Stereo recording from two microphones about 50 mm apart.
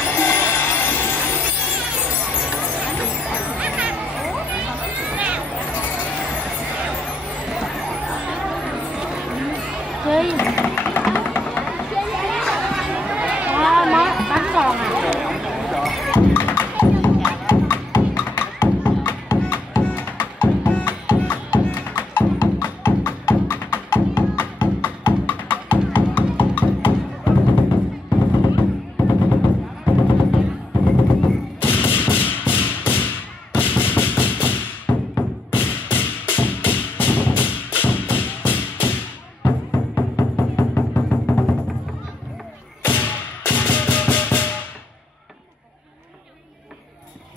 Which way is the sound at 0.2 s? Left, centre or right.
Left.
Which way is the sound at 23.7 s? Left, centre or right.
Left.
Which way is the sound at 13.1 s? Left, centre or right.
Right.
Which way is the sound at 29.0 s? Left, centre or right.
Left.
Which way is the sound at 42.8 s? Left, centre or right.
Left.